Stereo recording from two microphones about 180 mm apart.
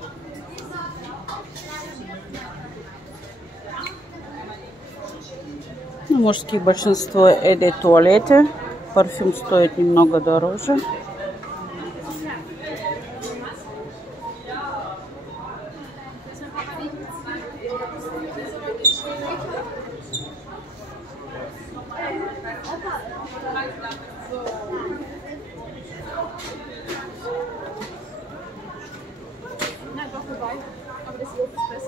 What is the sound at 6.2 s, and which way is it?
Speech, 25° left (ahead or behind).